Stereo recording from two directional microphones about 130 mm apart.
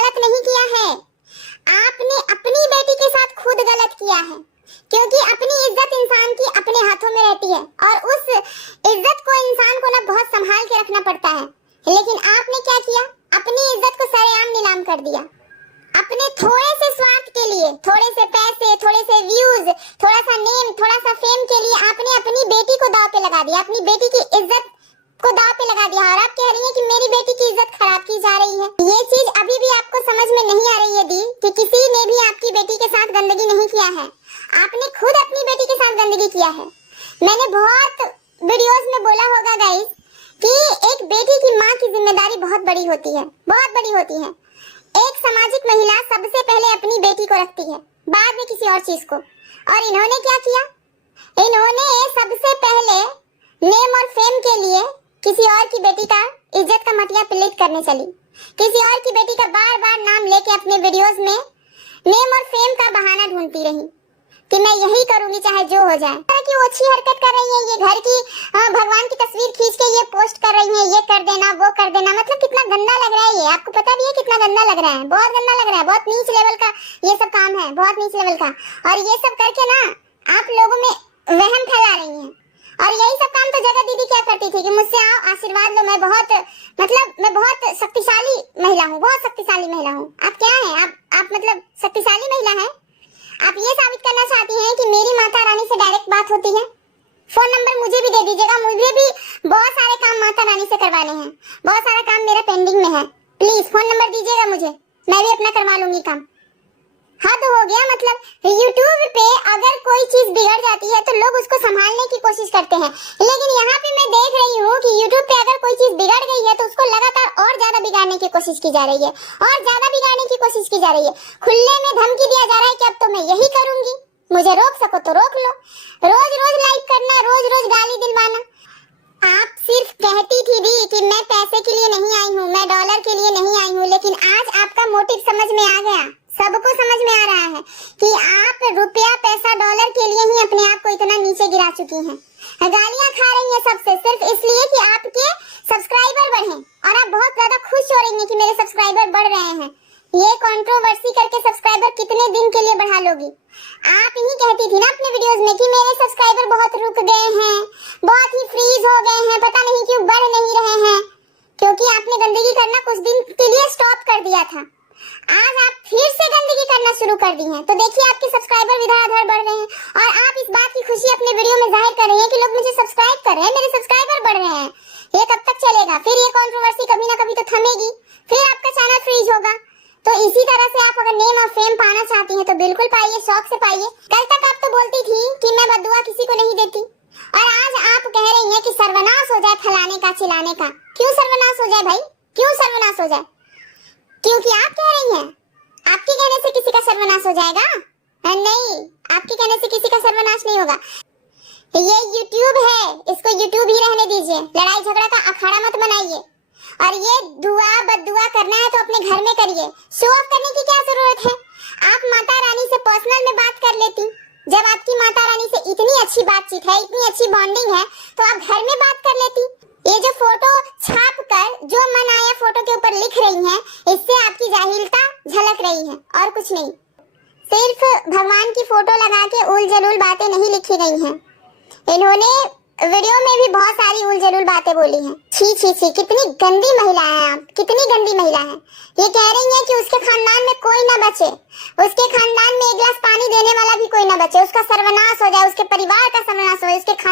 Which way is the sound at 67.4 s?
35° right (ahead or behind).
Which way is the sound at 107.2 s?
35° right (ahead or behind).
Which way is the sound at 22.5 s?
40° right (ahead or behind).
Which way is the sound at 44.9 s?
45° right (ahead or behind).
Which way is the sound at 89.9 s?
35° right (ahead or behind).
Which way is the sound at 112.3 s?
30° right (ahead or behind).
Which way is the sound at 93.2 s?
40° right (ahead or behind).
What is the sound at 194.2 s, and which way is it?
A child's voice, 45° right (ahead or behind).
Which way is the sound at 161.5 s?
35° right (ahead or behind).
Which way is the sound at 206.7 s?
45° right (ahead or behind).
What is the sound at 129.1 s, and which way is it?
Child singing, 45° right (ahead or behind).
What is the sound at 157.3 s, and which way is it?
Child singing, 40° right (ahead or behind).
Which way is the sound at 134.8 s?
45° right (ahead or behind).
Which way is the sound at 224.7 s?
50° right (ahead or behind).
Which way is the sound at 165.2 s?
45° right (ahead or behind).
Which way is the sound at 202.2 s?
45° right (ahead or behind).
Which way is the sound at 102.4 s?
30° right (ahead or behind).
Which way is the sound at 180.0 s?
40° right (ahead or behind).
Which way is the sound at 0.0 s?
50° right (ahead or behind).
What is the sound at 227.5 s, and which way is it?
A child's voice, 35° left (ahead or behind).